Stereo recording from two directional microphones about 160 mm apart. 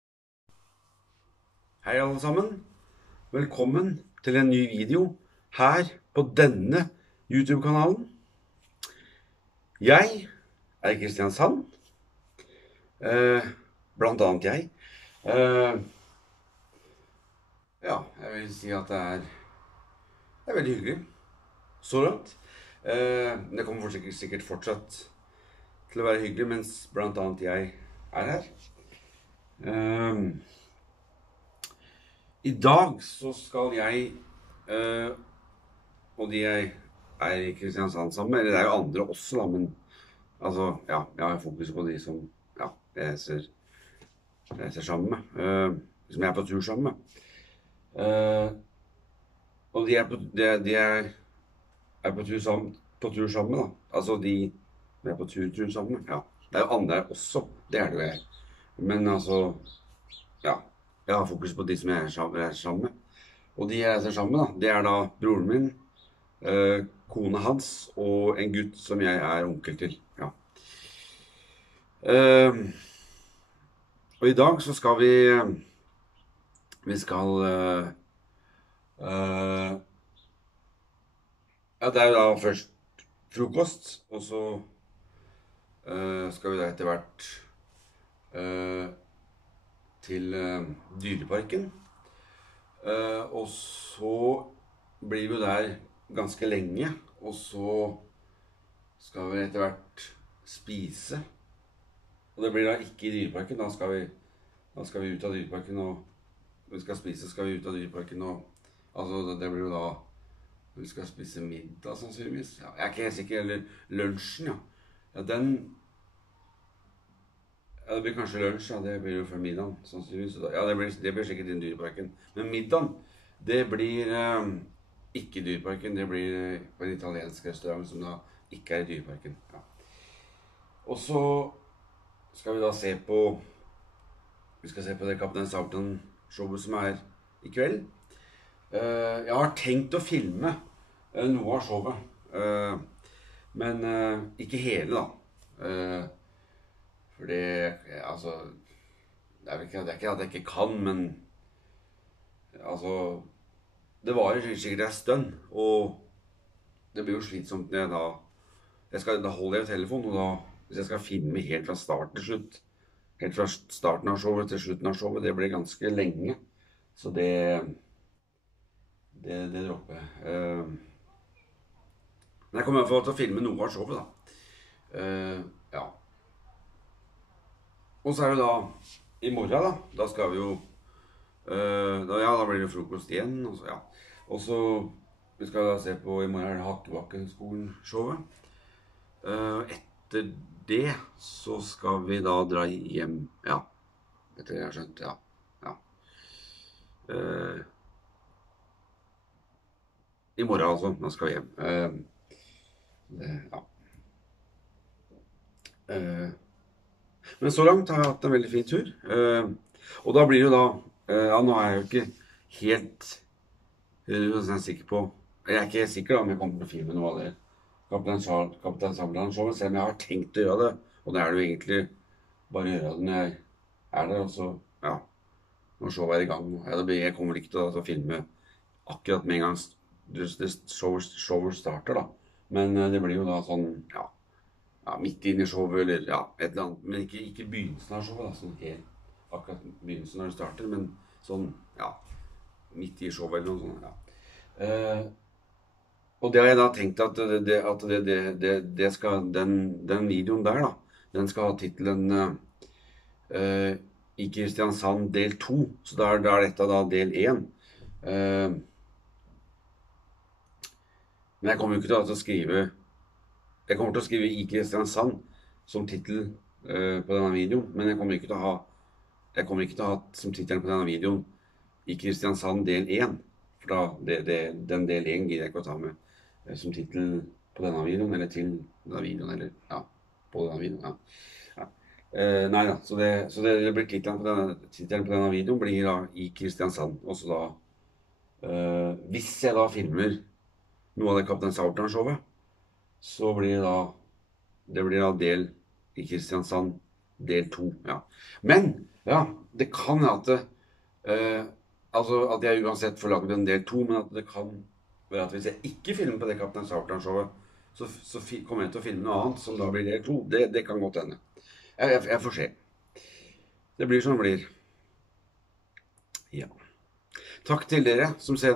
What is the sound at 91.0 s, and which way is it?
Speech, 5° right (ahead or behind).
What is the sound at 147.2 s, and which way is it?
Speech, centre (ahead or behind).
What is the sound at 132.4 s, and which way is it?
Speech, 10° right (ahead or behind).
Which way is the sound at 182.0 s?
Centre (ahead or behind).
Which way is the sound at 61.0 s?
5° right (ahead or behind).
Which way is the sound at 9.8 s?
Centre (ahead or behind).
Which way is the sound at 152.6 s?
5° right (ahead or behind).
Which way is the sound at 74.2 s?
Centre (ahead or behind).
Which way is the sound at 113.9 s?
Centre (ahead or behind).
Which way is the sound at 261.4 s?
Centre (ahead or behind).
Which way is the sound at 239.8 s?
5° right (ahead or behind).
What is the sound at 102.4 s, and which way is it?
Speech, 10° right (ahead or behind).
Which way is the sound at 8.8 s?
Centre (ahead or behind).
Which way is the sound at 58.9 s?
5° right (ahead or behind).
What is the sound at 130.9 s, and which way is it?
Speech, 10° right (ahead or behind).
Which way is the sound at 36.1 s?
Centre (ahead or behind).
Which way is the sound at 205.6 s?
Centre (ahead or behind).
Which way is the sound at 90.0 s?
Centre (ahead or behind).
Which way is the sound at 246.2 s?
5° right (ahead or behind).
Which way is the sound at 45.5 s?
Centre (ahead or behind).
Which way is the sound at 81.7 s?
Centre (ahead or behind).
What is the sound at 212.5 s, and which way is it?
Speech, centre (ahead or behind).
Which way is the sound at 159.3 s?
Centre (ahead or behind).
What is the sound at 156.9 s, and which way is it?
Speech, 5° left (ahead or behind).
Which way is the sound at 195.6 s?
Centre (ahead or behind).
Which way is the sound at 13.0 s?
Centre (ahead or behind).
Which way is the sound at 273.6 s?
5° right (ahead or behind).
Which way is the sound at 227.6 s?
Centre (ahead or behind).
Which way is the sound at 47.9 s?
10° right (ahead or behind).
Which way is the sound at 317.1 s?
Centre (ahead or behind).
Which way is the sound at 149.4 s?
Centre (ahead or behind).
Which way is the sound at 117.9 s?
5° right (ahead or behind).